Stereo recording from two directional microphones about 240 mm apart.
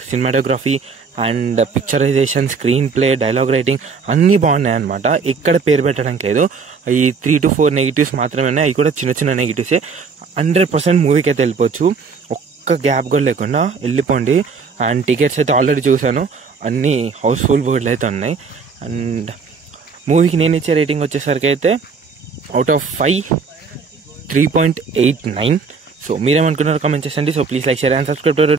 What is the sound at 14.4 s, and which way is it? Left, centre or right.
Speech, right.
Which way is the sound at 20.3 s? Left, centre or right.
Right.